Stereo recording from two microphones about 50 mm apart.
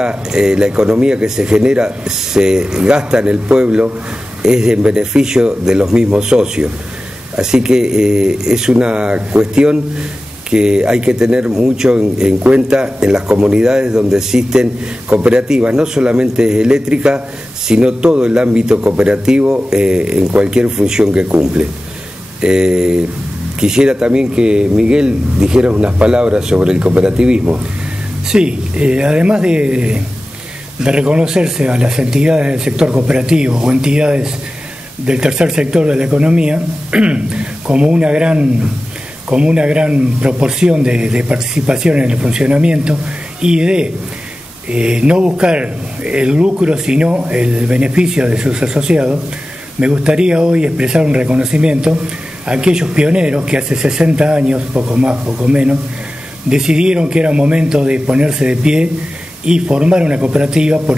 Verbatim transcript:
Eh, la economía que se genera, se gasta en el pueblo, es en beneficio de los mismos socios. Así que eh, es una cuestión que hay que tener mucho en, en cuenta en las comunidades donde existen cooperativas, no solamente eléctricas, sino todo el ámbito cooperativo eh, en cualquier función que cumple. Eh, quisiera también que Miguel dijera unas palabras sobre el cooperativismo. Sí, eh, además de, de reconocerse a las entidades del sector cooperativo o entidades del tercer sector de la economía como una gran, como una gran proporción de, de participación en el funcionamiento y de eh, no buscar el lucro sino el beneficio de sus asociados, me gustaría hoy expresar un reconocimiento a aquellos pioneros que hace sesenta años, poco más, poco menos, decidieron que era momento de ponerse de pie y formar una cooperativa por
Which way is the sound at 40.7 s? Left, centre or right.
Centre.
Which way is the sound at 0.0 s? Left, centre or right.
Centre.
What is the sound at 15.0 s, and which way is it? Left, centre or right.
A man's voice, right.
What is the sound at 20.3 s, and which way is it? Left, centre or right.
Speech, right.